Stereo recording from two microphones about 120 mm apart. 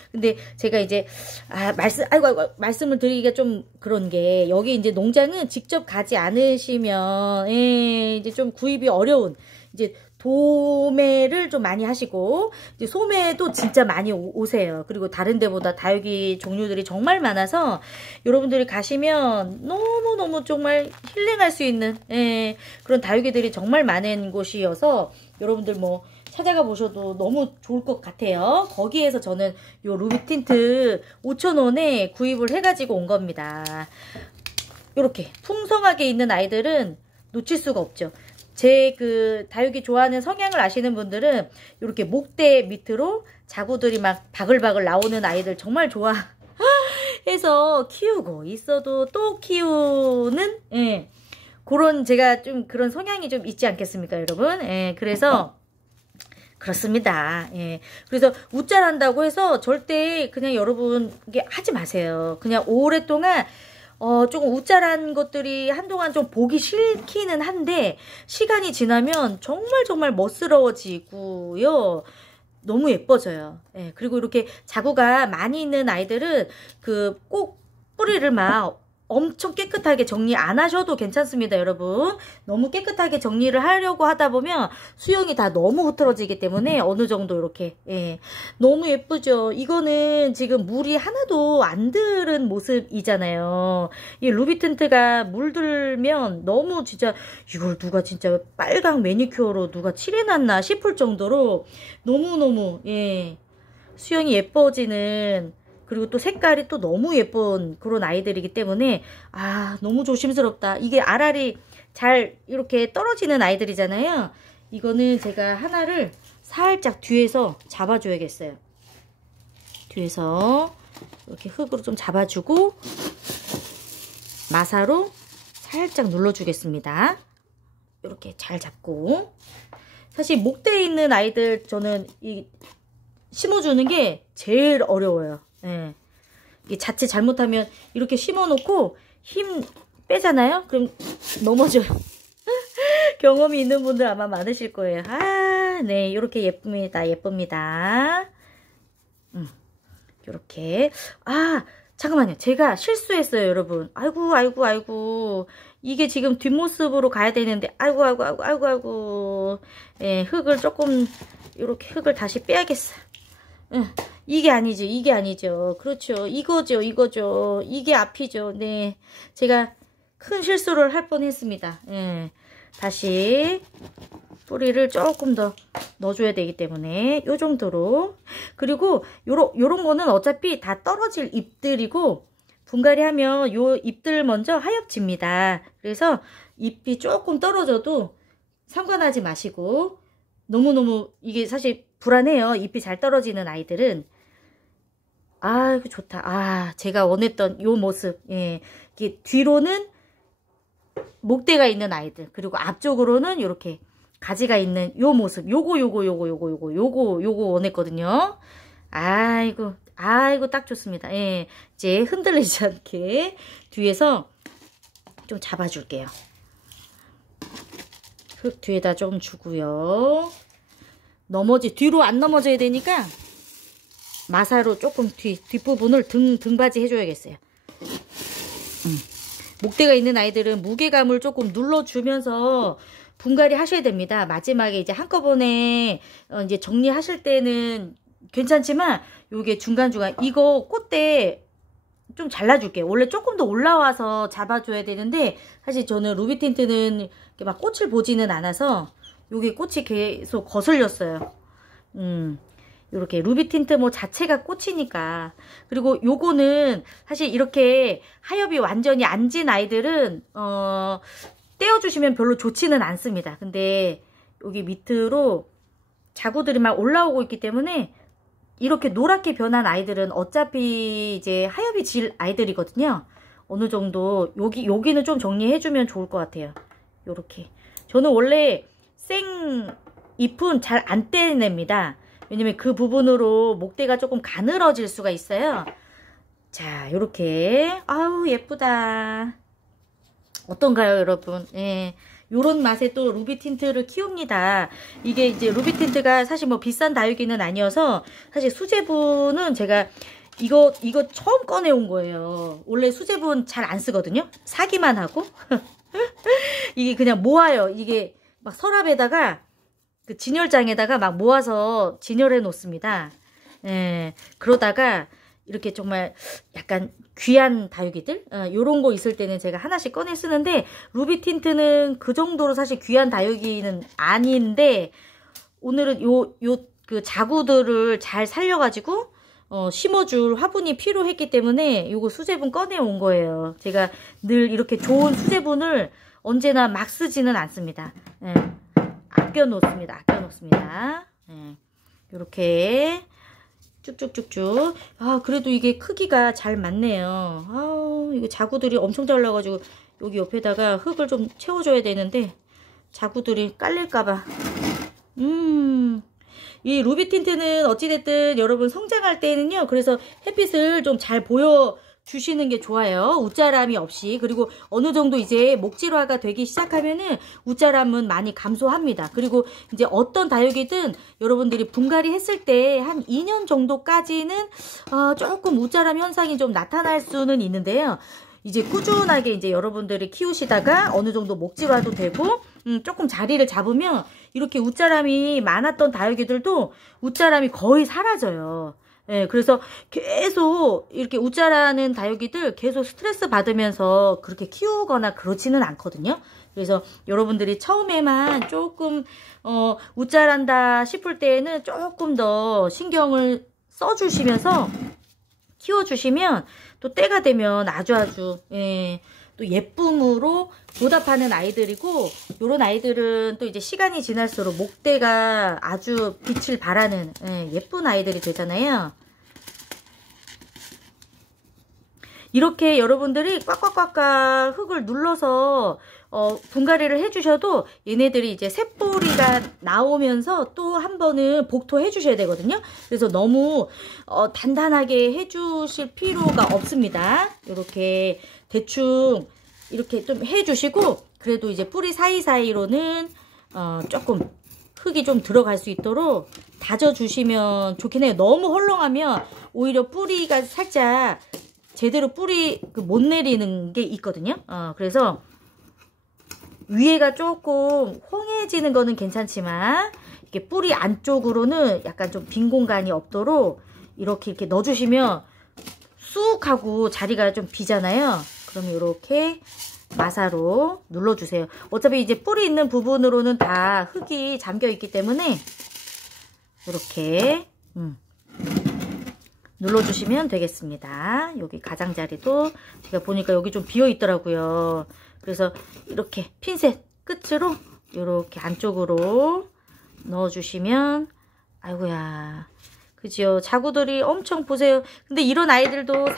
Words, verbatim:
근데 제가 이제 아 말씀 아이고, 아이고 말씀을 드리기가 좀 그런 게 여기 이제 농장은 직접 가지 않으시면 예, 이제 좀 구입이 어려운 이제 도매를 좀 많이 하시고 이제 소매도 진짜 많이 오, 오세요. 그리고 다른 데보다 다육이 종류들이 정말 많아서 여러분들이 가시면 너무너무 정말 힐링할 수 있는 예, 그런 다육이들이 정말 많은 곳이어서 여러분들 뭐 찾아가 보셔도 너무 좋을 것 같아요. 거기에서 저는 요 루비 틴트 오천 원에 구입을 해가지고 온 겁니다. 요렇게 풍성하게 있는 아이들은 놓칠 수가 없죠. 제 그 다육이 좋아하는 성향을 아시는 분들은 이렇게 목대 밑으로 자구들이 막 바글바글 나오는 아이들 정말 좋아해서 키우고 있어도 또 키우는 예, 그런 제가 좀 그런 성향이 좀 있지 않겠습니까, 여러분? 예, 그래서 그렇습니다. 예. 그래서 웃잘한다고 해서 절대 그냥 여러분 이게 하지 마세요. 그냥 오랫동안 어, 조금 웃잘한 것들이 한동안 좀 보기 싫기는 한데, 시간이 지나면 정말 정말 멋스러워지고요. 너무 예뻐져요. 예, 그리고 이렇게 자구가 많이 있는 아이들은 그 꼭 뿌리를 막 엄청 깨끗하게 정리 안 하셔도 괜찮습니다, 여러분. 너무 깨끗하게 정리를 하려고 하다 보면 수영이 다 너무 흐트러지기 때문에 어느 정도 이렇게 예, 너무 예쁘죠. 이거는 지금 물이 하나도 안 들은 모습이잖아요. 이 루비 틴트가 물들면 너무 진짜 이걸 누가 진짜 빨강 매니큐어로 누가 칠해놨나 싶을 정도로 너무너무 예, 수영이 예뻐지는, 그리고 또 색깔이 또 너무 예쁜 그런 아이들이기 때문에 아 너무 조심스럽다. 이게 알알이 잘 이렇게 떨어지는 아이들이잖아요. 이거는 제가 하나를 살짝 뒤에서 잡아줘야겠어요. 뒤에서 이렇게 흙으로 좀 잡아주고 마사로 살짝 눌러주겠습니다. 이렇게 잘 잡고, 사실 목대에 있는 아이들 저는 이 심어주는 게 제일 어려워요. 예. 이게 자칫 잘못하면 이렇게 심어 놓고 힘 빼잖아요? 그럼 넘어져요. 경험이 있는 분들 아마 많으실 거예요. 아, 네. 이렇게 예쁩니다. 예쁩니다. 음. 요렇게. 아, 잠깐만요. 제가 실수했어요, 여러분. 아이고, 아이고, 아이고. 이게 지금 뒷모습으로 가야 되는데, 아이고, 아이고, 아이고, 아이고, 아이고. 예, 흙을 조금, 요렇게 흙을 다시 빼야겠어요. 응. 이게 아니죠. 이게 아니죠. 그렇죠. 이거죠. 이거죠. 이게 앞이죠. 네. 제가 큰 실수를 할 뻔했습니다. 예. 다시 뿌리를 조금 더 넣어줘야 되기 때문에 요 정도로. 그리고 요런, 요런 거는 어차피 다 떨어질 잎들이고 분갈이 하면 요 잎들 먼저 하엽집니다. 그래서 잎이 조금 떨어져도 상관하지 마시고, 너무너무 이게 사실 불안해요. 잎이 잘 떨어지는 아이들은. 아, 이거 좋다. 아, 제가 원했던 요 모습. 예. 이게 뒤로는 목대가 있는 아이들, 그리고 앞쪽으로는 이렇게 가지가 있는 요 모습. 요거, 요거, 요거, 요거, 요거, 요거, 요거 원했거든요. 아이고, 아이고, 딱 좋습니다. 예. 이제 흔들리지 않게 뒤에서 좀 잡아줄게요. 흙 뒤에다 좀 주고요. 넘어지, 뒤로 안 넘어져야 되니까 마사로 조금 뒤, 뒷부분을 등, 등받이 해줘야겠어요. 음. 목대가 있는 아이들은 무게감을 조금 눌러주면서 분갈이 하셔야 됩니다. 마지막에 이제 한꺼번에 어, 이제 정리하실 때는 괜찮지만 요게 중간중간 이거 꽃대 좀 잘라줄게요. 원래 조금 더 올라와서 잡아줘야 되는데 사실 저는 루비 틴트는 막 꽃을 보지는 않아서 여기 꽃이 계속 거슬렸어요. 음, 이렇게 루비 틴트 뭐 자체가 꽃이니까. 그리고 요거는 사실 이렇게 하엽이 완전히 안 진 아이들은 어, 떼어주시면 별로 좋지는 않습니다. 근데 여기 밑으로 자구들이 막 올라오고 있기 때문에 이렇게 노랗게 변한 아이들은 어차피 이제 하엽이 질 아이들이거든요. 어느 정도 여기 여기는 좀 정리해주면 좋을 것 같아요. 요렇게. 저는 원래 생 잎은 잘 안 떼냅니다. 왜냐면 그 부분으로 목대가 조금 가늘어질 수가 있어요. 자, 요렇게. 아우, 예쁘다. 어떤가요, 여러분? 예. 요런 맛에 또 루비 틴트를 키웁니다. 이게 이제 루비 틴트가 사실 뭐 비싼 다육이는 아니어서 사실 수제분은 제가 이거, 이거 처음 꺼내온 거예요. 원래 수제분 잘 안 쓰거든요. 사기만 하고. 이게 그냥 모아요. 이게 막 서랍에다가 그 진열장에다가 막 모아서 진열해 놓습니다. 예. 그러다가 이렇게 정말 약간 귀한 다육이들 어, 요런 거 있을 때는 제가 하나씩 꺼내 쓰는데 루비 틴트는 그 정도로 사실 귀한 다육이는 아닌데 오늘은 요, 요 그 자구들을 잘 살려가지고 어, 심어줄 화분이 필요했기 때문에 요거 수제분 꺼내 온 거예요. 제가 늘 이렇게 좋은 수제분을 언제나 막 쓰지는 않습니다. 예. 아껴 놓습니다. 아껴 놓습니다. 예. 요렇게 쭉쭉쭉쭉. 아, 그래도 이게 크기가 잘 맞네요. 아, 이거 자구들이 엄청 잘 나가지고 여기 옆에다가 흙을 좀 채워줘야 되는데 자구들이 깔릴까봐. 음, 이 루비 틴트는 어찌됐든 여러분 성장할 때는요. 그래서 햇빛을 좀 잘 보여 주시는 게 좋아요. 웃자람이 없이. 그리고 어느 정도 이제 목질화가 되기 시작하면은 웃자람은 많이 감소합니다. 그리고 이제 어떤 다육이든 여러분들이 분갈이 했을 때 한 이 년 정도까지는 어 조금 웃자람 현상이 좀 나타날 수는 있는데요. 이제 꾸준하게 이제 여러분들이 키우시다가 어느 정도 목질화도 되고 음, 조금 자리를 잡으면 이렇게 웃자람이 많았던 다육이들도 웃자람이 거의 사라져요. 예, 그래서 계속 이렇게 웃자라는 다육이들 계속 스트레스 받으면서 그렇게 키우거나 그렇지는 않거든요. 그래서 여러분들이 처음에만 조금 어, 웃자란다 싶을 때에는 조금 더 신경을 써주시면서 키워주시면 또 때가 되면 아주 아주 예, 또 예쁨으로 보답하는 아이들이고 요런 아이들은 또 이제 시간이 지날수록 목대가 아주 빛을 발하는 예, 예쁜 아이들이 되잖아요. 이렇게 여러분들이 꽉꽉꽉꽉 흙을 눌러서 어, 분갈이를 해주셔도 얘네들이 이제 새뿌리가 나오면서 또 한 번은 복토해 주셔야 되거든요. 그래서 너무 어, 단단하게 해주실 필요가 없습니다. 이렇게 대충 이렇게 좀 해주시고 그래도 이제 뿌리 사이사이로는 어, 조금 흙이 좀 들어갈 수 있도록 다져주시면 좋긴 해요. 너무 헐렁하면 오히려 뿌리가 살짝 제대로 뿌리 못 내리는 게 있거든요. 어, 그래서 위에가 조금 홍해지는 거는 괜찮지만 이렇게 뿌리 안쪽으로는 약간 좀 빈 공간이 없도록 이렇게 이렇게 넣어주시면 쑥 하고 자리가 좀 비잖아요. 그럼 이렇게 마사로 눌러주세요. 어차피 이제 뿌리 있는 부분으로는 다 흙이 잠겨 있기 때문에 이렇게 음. 눌러주시면 되겠습니다. 여기 가장자리도 제가 보니까 여기 좀 비어 있더라고요. 그래서 이렇게 핀셋 끝으로 이렇게 안쪽으로 넣어주시면 아이고야 그죠? 자구들이 엄청 보세요. 근데 이런 아이들도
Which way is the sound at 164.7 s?
30° left (ahead or behind).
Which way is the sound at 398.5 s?
75° right (ahead or behind).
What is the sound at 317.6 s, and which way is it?
Speech, 30° right (ahead or behind).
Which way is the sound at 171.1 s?
90° right.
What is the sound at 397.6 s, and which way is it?
A woman's voice, 40° right (ahead or behind).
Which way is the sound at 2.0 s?
30° right (ahead or behind).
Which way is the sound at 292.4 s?
65° right (ahead or behind).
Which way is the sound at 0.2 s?
5° left (ahead or behind).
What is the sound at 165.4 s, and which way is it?
Speech, 45° left (ahead or behind).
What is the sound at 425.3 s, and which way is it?
Speech, 15° left (ahead or behind).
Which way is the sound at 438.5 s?
50° right (ahead or behind).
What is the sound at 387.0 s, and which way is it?
Speech, 10° right (ahead or behind).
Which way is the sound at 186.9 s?
60° right (ahead or behind).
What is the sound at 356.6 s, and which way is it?
Speech, 55° right (ahead or behind).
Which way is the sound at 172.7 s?
15° left (ahead or behind).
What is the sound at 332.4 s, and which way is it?
A woman's voice, 5° left (ahead or behind).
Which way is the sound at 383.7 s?
80° right.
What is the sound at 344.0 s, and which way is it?
Speech, 65° right (ahead or behind).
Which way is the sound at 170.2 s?
20° left (ahead or behind).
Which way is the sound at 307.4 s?
20° right (ahead or behind).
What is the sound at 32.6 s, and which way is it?
A woman's voice, 5° left (ahead or behind).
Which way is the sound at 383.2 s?
45° right (ahead or behind).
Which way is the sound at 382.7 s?
Centre (ahead or behind).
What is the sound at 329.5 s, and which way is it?
Speech, 50° right (ahead or behind).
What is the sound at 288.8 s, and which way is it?
Speech, 15° right (ahead or behind).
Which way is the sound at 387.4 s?
10° left (ahead or behind).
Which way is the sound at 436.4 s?
60° right (ahead or behind).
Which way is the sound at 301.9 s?
55° right (ahead or behind).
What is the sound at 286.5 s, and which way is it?
Speech, 20° left (ahead or behind).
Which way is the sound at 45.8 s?
20° right (ahead or behind).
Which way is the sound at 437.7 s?
80° right.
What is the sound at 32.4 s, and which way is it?
Speech, 15° left (ahead or behind).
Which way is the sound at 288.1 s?
20° right (ahead or behind).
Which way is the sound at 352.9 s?
70° right (ahead or behind).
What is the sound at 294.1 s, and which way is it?
Speech, 10° left (ahead or behind).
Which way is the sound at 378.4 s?
30° left (ahead or behind).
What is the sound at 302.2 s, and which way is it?
Speech, 80° right.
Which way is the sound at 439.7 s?
40° right (ahead or behind).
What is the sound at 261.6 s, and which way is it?
Speech, 15° left (ahead or behind).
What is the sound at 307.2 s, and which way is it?
Speech, centre (ahead or behind).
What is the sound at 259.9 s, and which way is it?
Speech, 15° left (ahead or behind).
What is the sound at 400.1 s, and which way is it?
Speech, 5° left (ahead or behind).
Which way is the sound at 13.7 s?
20° right (ahead or behind).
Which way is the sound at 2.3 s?
45° right (ahead or behind).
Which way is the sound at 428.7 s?
20° right (ahead or behind).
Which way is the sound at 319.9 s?
10° left (ahead or behind).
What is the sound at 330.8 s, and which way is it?
Speech, 45° right (ahead or behind).